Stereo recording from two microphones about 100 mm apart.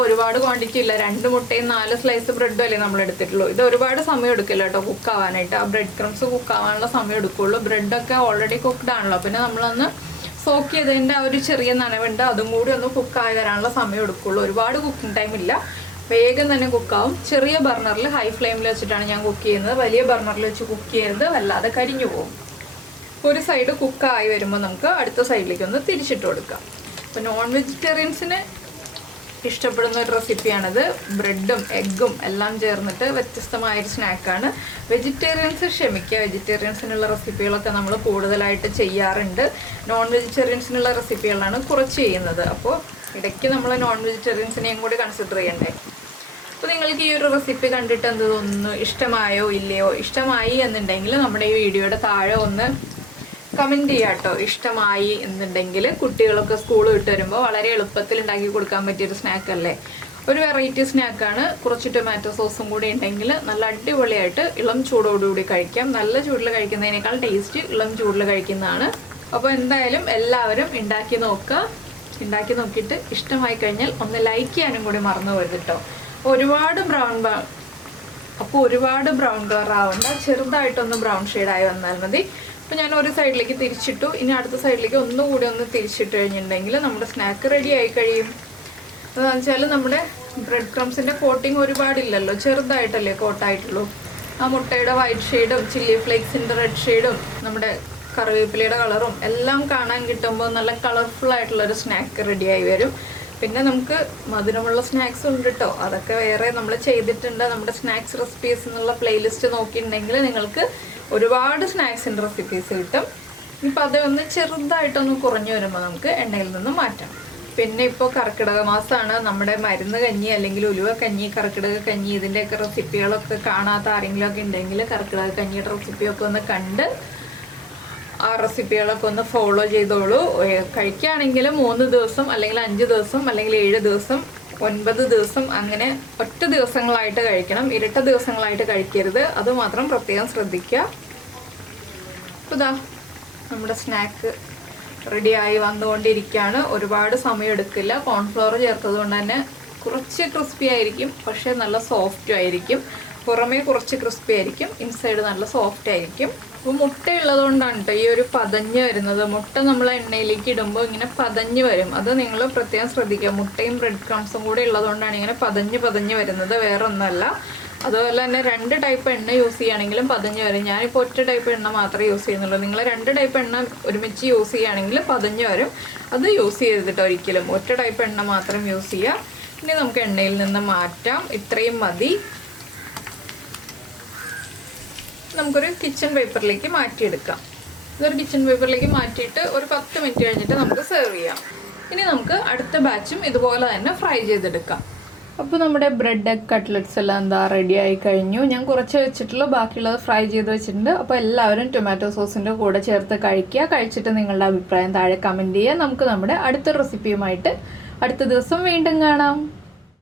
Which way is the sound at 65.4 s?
40° left (ahead or behind).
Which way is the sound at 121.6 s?
35° left (ahead or behind).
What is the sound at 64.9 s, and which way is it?
Speech, 55° left (ahead or behind).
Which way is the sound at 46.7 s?
25° left (ahead or behind).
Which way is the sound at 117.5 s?
35° left (ahead or behind).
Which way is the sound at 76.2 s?
30° left (ahead or behind).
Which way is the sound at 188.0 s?
40° left (ahead or behind).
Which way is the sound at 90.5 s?
40° left (ahead or behind).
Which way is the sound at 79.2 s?
40° left (ahead or behind).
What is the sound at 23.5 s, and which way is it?
Speech, 30° left (ahead or behind).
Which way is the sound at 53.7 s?
30° left (ahead or behind).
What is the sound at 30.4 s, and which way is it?
Speech, 35° left (ahead or behind).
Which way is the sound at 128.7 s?
35° left (ahead or behind).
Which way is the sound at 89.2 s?
25° left (ahead or behind).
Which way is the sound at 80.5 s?
30° left (ahead or behind).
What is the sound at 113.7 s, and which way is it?
A woman's voice, 25° left (ahead or behind).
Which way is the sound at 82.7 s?
35° left (ahead or behind).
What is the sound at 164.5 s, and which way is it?
A woman's voice, 40° left (ahead or behind).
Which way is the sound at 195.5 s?
20° right (ahead or behind).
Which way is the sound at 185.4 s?
30° left (ahead or behind).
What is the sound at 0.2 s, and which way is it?
A woman's voice, 40° left (ahead or behind).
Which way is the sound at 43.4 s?
30° left (ahead or behind).